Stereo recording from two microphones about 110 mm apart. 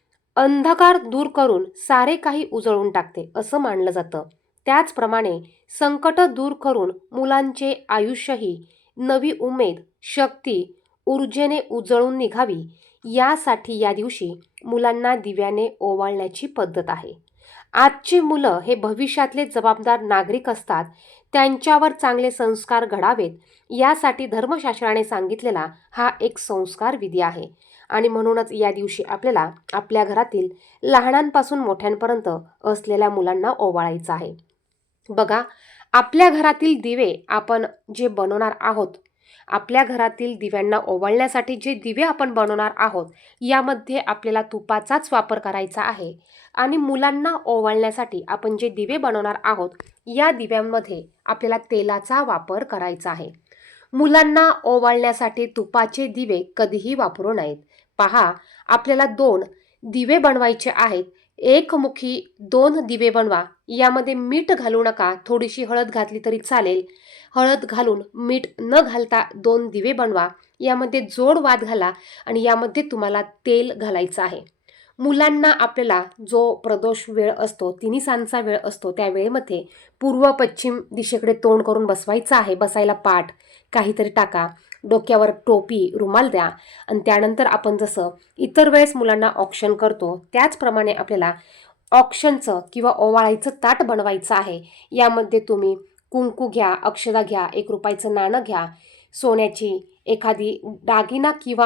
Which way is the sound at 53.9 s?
15° left (ahead or behind).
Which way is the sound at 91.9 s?
50° left (ahead or behind).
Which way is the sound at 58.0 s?
45° left (ahead or behind).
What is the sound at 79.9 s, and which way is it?
Speech, 30° left (ahead or behind).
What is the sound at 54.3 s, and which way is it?
A woman's voice, 30° left (ahead or behind).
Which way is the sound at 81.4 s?
40° left (ahead or behind).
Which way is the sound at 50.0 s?
15° left (ahead or behind).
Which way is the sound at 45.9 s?
25° left (ahead or behind).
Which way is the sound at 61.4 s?
35° left (ahead or behind).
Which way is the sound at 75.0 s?
45° left (ahead or behind).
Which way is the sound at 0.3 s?
10° left (ahead or behind).